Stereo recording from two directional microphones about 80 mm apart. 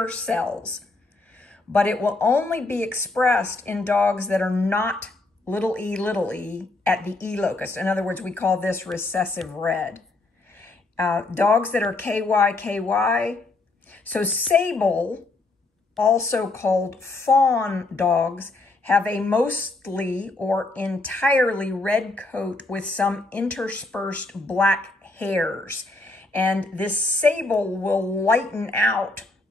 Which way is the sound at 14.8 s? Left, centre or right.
Left.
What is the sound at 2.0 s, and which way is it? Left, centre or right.
Speech, left.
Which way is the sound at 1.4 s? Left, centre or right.
Centre.